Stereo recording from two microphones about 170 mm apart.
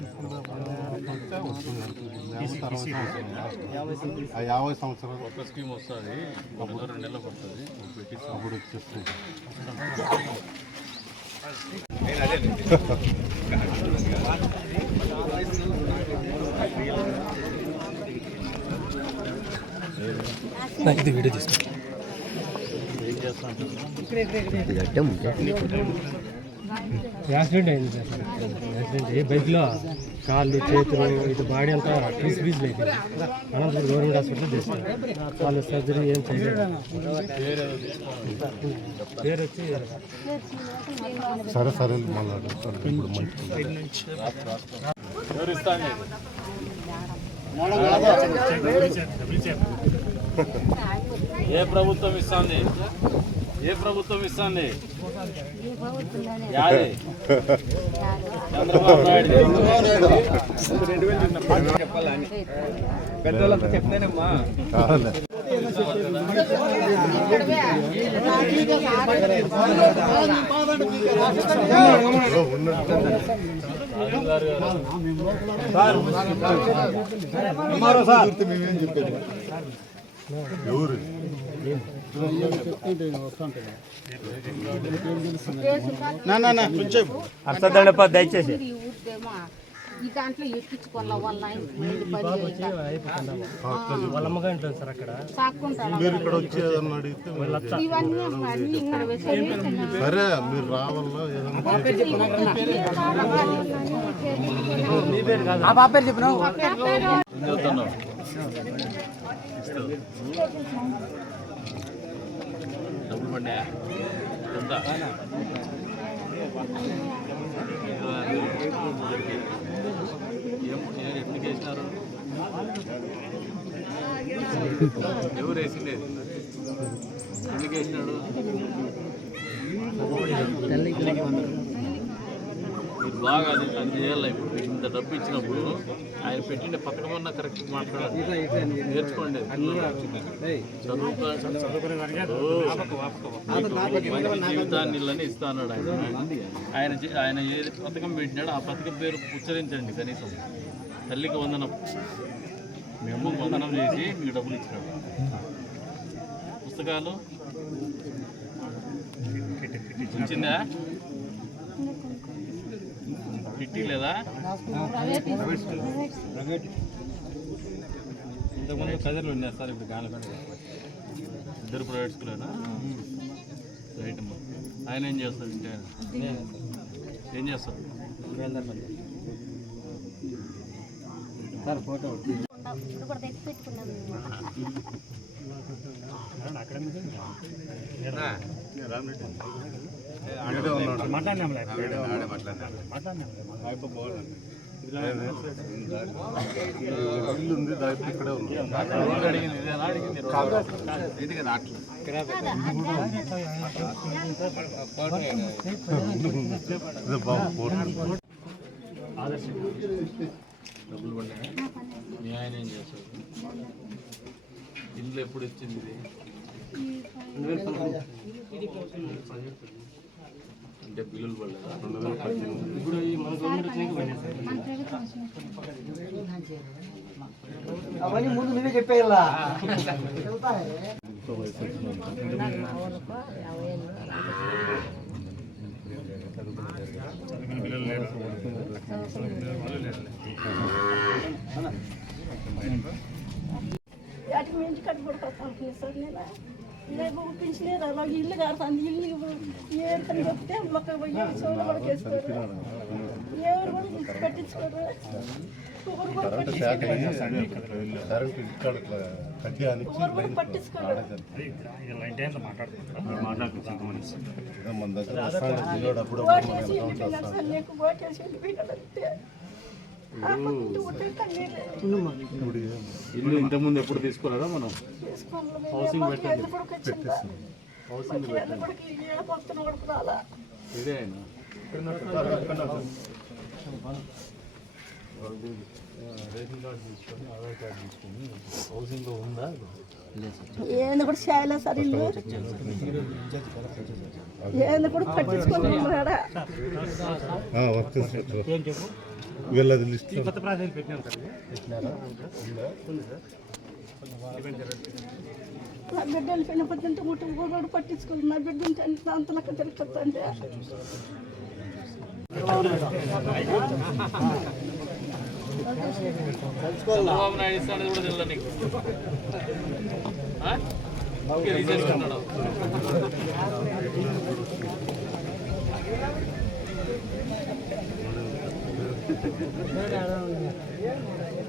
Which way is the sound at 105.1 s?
15° left (ahead or behind).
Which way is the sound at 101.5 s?
50° left (ahead or behind).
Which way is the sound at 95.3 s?
10° left (ahead or behind).